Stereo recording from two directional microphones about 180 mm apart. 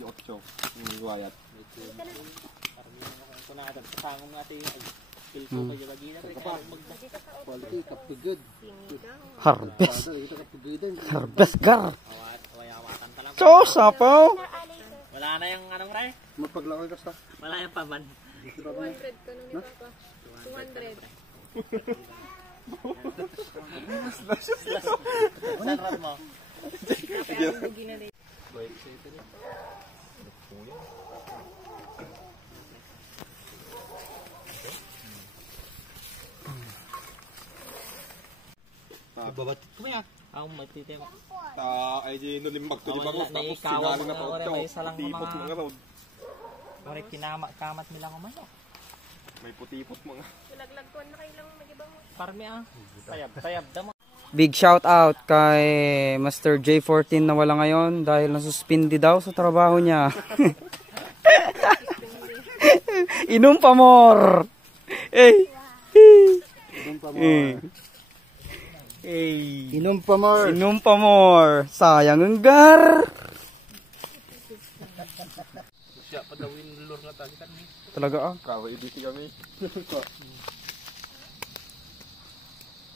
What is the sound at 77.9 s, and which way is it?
Speech, 10° right (ahead or behind).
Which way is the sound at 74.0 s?
40° left (ahead or behind).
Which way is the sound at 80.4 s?
35° left (ahead or behind).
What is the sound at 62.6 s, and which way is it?
Speech, centre (ahead or behind).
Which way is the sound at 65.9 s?
Centre (ahead or behind).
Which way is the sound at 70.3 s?
10° right (ahead or behind).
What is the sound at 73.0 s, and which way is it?
Roaring cats, 20° right (ahead or behind).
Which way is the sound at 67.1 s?
Centre (ahead or behind).